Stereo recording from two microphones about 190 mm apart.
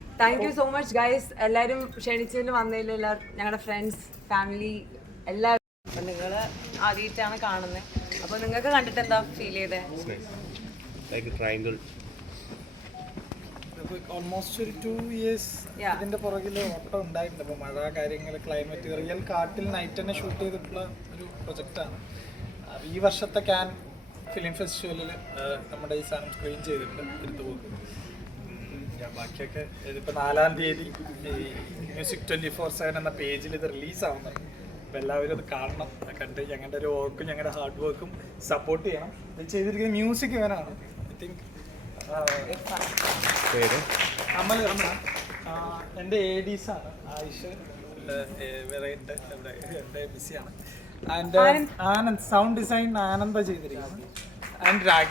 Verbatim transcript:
Thank you so much guys. എല്ലാവരും ക്ഷണിച്ചതിന് വന്നതിൽ എല്ലാവരും ഞങ്ങളുടെ ഫ്രണ്ട്സ് ഫാമിലി എല്ലാവരും. അപ്പം നിങ്ങൾ ആദ്യമായിട്ടാണ് കാണുന്നത്. അപ്പോൾ നിങ്ങൾക്ക് കണ്ടിട്ട് എന്താ ഫീൽ ചെയ്തത്? ഓൾമോസ്റ്റ് ഒരു ടു ഇയേഴ്സ് ഇതിന്റെ പുറകിൽ ഓട്ടം ഉണ്ടായിട്ടുണ്ട്. അപ്പോൾ മഴ കാര്യങ്ങൾ ക്ലൈമറ്റ് റിയൽ കാട്ടിൽ നൈറ്റ് തന്നെ ഷൂട്ട് ചെയ്തിട്ടുള്ള ഒരു പ്രൊജക്റ്റാണ്. ഈ വർഷത്തെ ക്യാൻ ഫിലിം ഫെസ്റ്റിവലിൽ നമ്മുടെ ഈ സാധനം സ്ക്രീൻ ചെയ്തിട്ടുണ്ട് എടുത്തുപോകും. ഞാൻ ബാക്കിയൊക്കെ ഇതിപ്പോൾ നാലാം തീയതി ഈ മ്യൂസിക് ട്വൻറ്റി ഫോർ സെവൻ എന്ന പേജിൽ ഇത് റിലീസാവുന്നുണ്ട്. അപ്പോൾ എല്ലാവരും അത് കാണണം, കണ്ട് ഞങ്ങളുടെ ഒരു വർക്കും ഞങ്ങളുടെ ഹാർഡ് വർക്കും സപ്പോർട്ട് ചെയ്യണം. ഇത് ചെയ്തിരിക്കുന്ന മ്യൂസിക് ഇവനാണ്. ഐ തിങ്ക് അമൽ രമണ എൻ്റെ എ ഡീസാണ്. ആയിഷ് വേറെ ഉണ്ട്, ഇവിടെ എൻ്റെ ബിസിയാണ്. ആൻഡ് ആനന്ദ് സൗണ്ട് ഡിസൈൻ ആനന്ദ ചെയ്തിരിക്കുന്നത്. ആൻഡ് രാഗി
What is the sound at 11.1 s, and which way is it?
Speech, 55° right (ahead or behind).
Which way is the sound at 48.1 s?
Centre (ahead or behind).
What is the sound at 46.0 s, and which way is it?
Speech, centre (ahead or behind).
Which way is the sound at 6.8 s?
10° left (ahead or behind).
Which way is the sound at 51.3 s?
10° left (ahead or behind).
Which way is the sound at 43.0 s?
15° right (ahead or behind).